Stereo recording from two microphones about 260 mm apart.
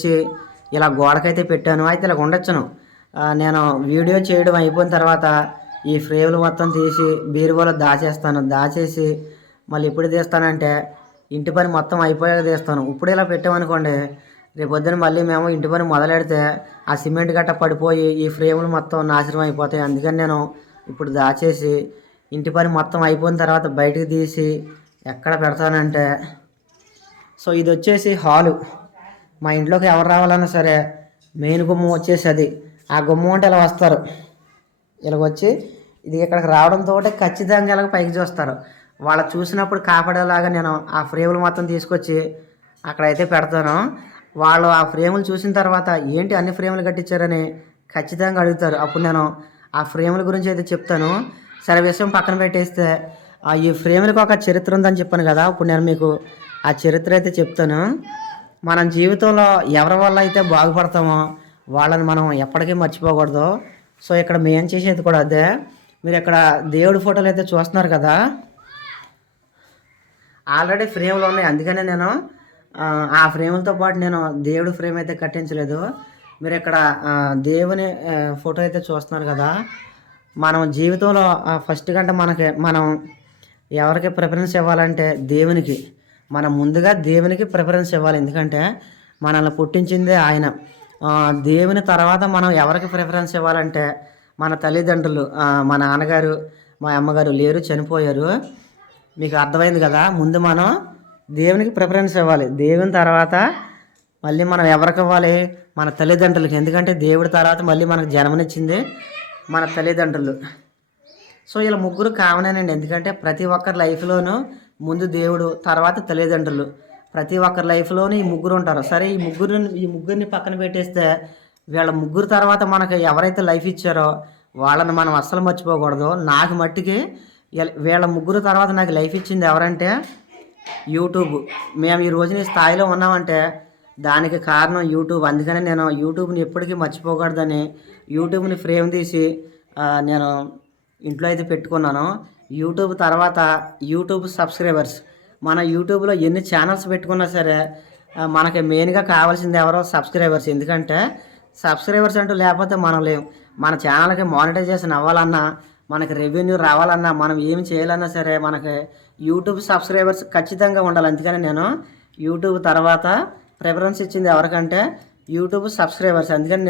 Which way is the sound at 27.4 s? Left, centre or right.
Left.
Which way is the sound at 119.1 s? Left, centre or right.
Left.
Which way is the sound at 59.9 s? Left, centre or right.
Left.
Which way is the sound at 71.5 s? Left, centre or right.
Centre.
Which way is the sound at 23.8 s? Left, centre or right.
Centre.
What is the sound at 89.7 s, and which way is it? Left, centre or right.
Speech, left.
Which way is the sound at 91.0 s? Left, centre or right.
Left.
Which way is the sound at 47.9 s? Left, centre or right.
Centre.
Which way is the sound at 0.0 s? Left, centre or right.
Centre.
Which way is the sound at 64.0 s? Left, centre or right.
Centre.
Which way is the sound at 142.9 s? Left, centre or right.
Centre.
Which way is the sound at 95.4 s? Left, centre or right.
Centre.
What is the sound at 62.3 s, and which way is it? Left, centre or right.
Speech, centre.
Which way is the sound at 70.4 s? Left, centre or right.
Centre.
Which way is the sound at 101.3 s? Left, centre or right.
Centre.